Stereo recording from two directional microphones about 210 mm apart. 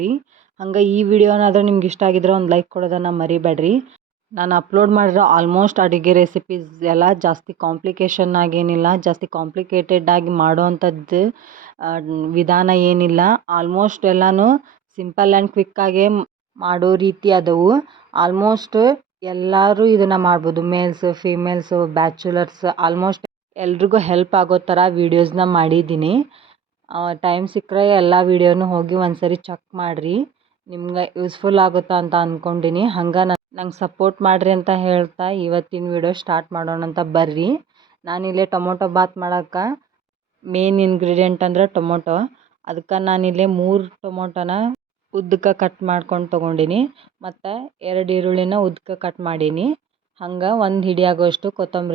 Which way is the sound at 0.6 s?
35° right (ahead or behind).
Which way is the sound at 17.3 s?
20° right (ahead or behind).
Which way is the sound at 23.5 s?
30° right (ahead or behind).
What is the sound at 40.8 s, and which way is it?
Speech, 30° right (ahead or behind).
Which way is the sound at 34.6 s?
30° right (ahead or behind).